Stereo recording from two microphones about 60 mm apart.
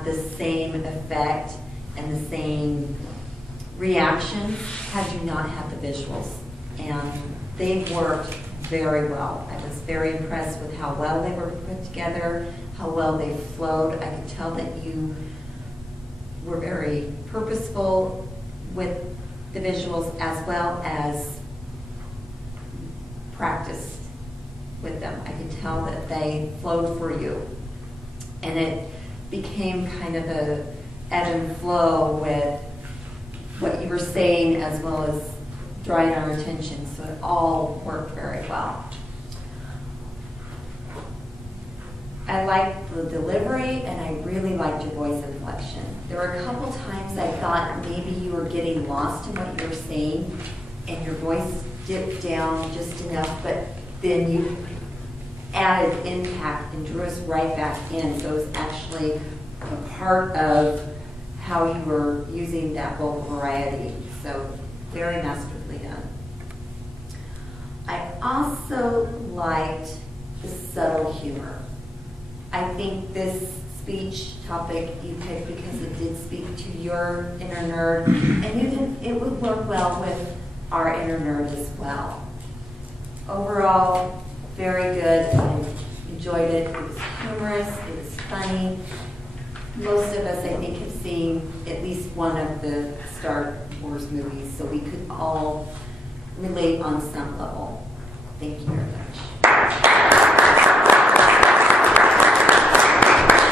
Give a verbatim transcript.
the same effect and the same reaction had you not had the visuals. And they worked very well. I was very impressed with how well they were put together, how well they flowed. I could tell that you were very purposeful with the visuals as well as practiced with them. I could tell that they flowed for you. And it became kind of a ebb and flow with what you were saying as well as drawing our attention, so it all worked very well. I liked the delivery, and I really liked your voice inflection. There were a couple times I thought maybe you were getting lost in what you were saying, and your voice dipped down just enough, but then you added impact and drew us right back in, so it was actually a part of how you were using that vocal variety. So very masterfully done. I also liked the subtle humor. I think this speech topic you picked because it did speak to your inner nerd, and you can, it would work well with our inner nerd as well. Overall, very good. I enjoyed it. It was humorous. It was funny. Most of us, I think, have seen at least one of the Star Wars movies, so we could all relate on some level. Thank you very much.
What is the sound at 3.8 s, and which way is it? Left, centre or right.
A woman's voice, centre.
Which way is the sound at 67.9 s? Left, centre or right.
Centre.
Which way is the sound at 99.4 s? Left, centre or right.
Right.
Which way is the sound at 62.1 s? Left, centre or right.
Centre.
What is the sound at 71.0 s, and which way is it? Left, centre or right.
A woman's voice, centre.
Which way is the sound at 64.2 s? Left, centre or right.
Centre.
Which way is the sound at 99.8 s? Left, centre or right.
Right.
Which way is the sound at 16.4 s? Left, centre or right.
Centre.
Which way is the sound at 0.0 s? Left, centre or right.
Centre.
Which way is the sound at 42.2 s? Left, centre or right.
Centre.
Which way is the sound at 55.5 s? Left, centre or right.
Centre.